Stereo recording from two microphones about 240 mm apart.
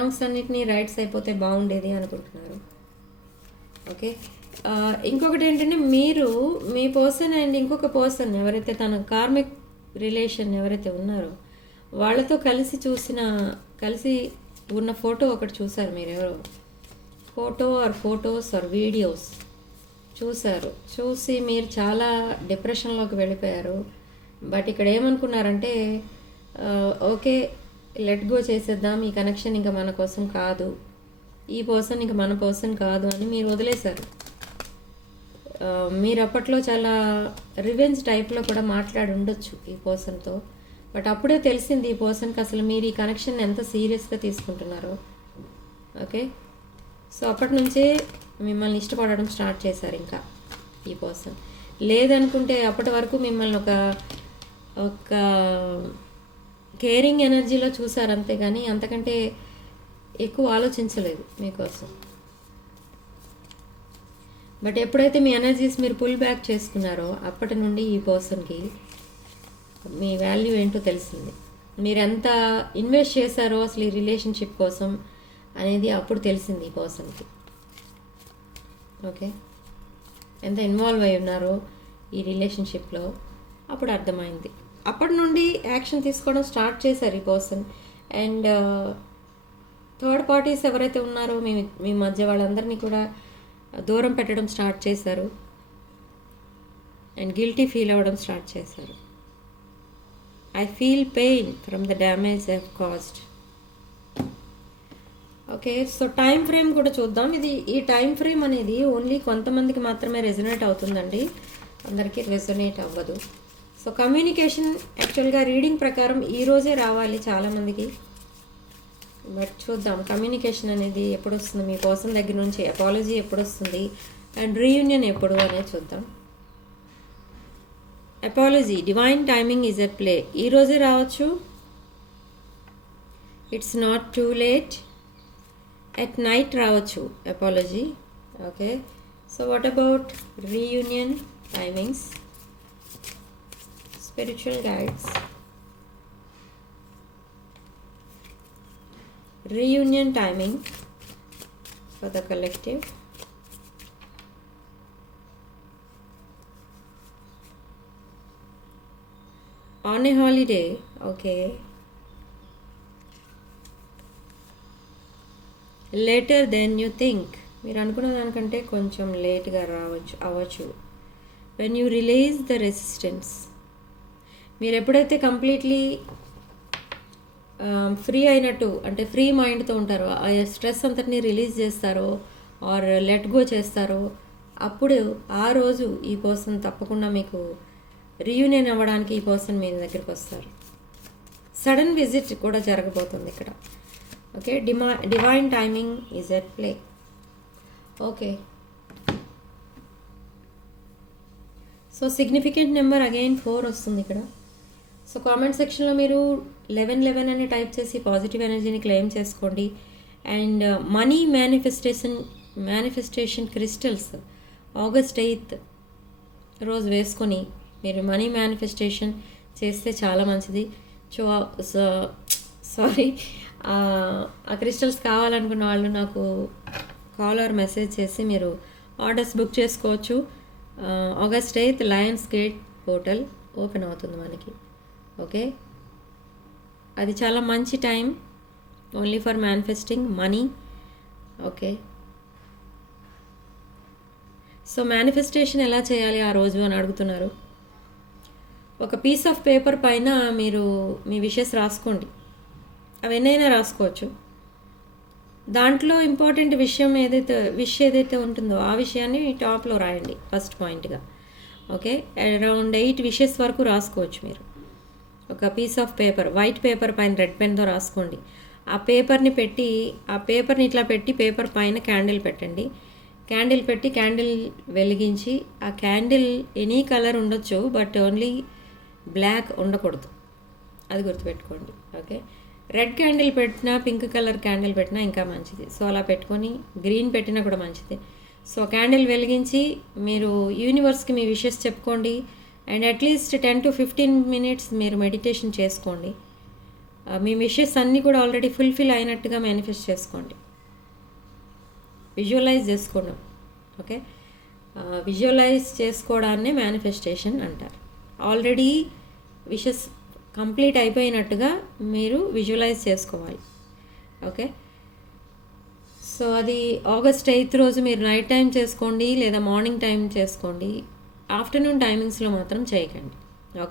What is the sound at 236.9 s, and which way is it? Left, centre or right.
A woman's voice, left.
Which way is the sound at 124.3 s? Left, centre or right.
Left.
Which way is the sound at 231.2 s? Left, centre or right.
Left.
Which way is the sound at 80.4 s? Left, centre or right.
Left.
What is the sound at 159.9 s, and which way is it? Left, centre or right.
Speech, left.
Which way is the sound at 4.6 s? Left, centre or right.
Left.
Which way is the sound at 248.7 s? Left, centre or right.
Left.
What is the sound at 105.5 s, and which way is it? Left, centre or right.
Speech, left.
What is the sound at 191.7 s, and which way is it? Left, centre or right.
Speech, left.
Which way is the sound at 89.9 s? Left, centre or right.
Left.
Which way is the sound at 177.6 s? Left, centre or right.
Left.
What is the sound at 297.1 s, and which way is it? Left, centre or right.
A woman's voice, left.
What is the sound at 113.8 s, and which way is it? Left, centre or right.
Speech, left.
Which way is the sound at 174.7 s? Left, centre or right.
Left.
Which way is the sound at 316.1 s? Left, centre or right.
Left.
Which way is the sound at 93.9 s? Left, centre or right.
Left.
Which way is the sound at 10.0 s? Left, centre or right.
Left.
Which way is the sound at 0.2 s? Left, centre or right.
Left.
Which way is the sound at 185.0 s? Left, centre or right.
Left.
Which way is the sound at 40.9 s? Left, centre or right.
Left.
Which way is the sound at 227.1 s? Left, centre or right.
Left.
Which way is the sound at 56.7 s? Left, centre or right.
Left.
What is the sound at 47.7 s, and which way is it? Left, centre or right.
Speech, left.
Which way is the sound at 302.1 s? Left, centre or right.
Left.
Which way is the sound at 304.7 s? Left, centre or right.
Left.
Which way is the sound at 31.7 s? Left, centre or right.
Left.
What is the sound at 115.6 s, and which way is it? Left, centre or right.
Speech, left.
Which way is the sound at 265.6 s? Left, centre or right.
Left.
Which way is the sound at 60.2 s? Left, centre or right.
Left.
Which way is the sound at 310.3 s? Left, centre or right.
Left.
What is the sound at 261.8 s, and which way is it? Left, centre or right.
Speech, left.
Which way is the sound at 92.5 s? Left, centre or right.
Left.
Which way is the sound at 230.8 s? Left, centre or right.
Left.